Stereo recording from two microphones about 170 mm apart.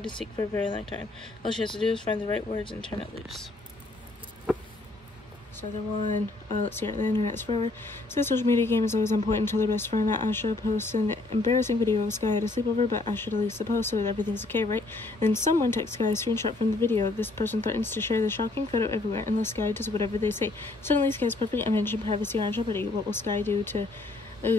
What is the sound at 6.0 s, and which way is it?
Speech, 45° right (ahead or behind).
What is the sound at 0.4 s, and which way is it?
Speech, 30° left (ahead or behind).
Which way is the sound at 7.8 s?
15° left (ahead or behind).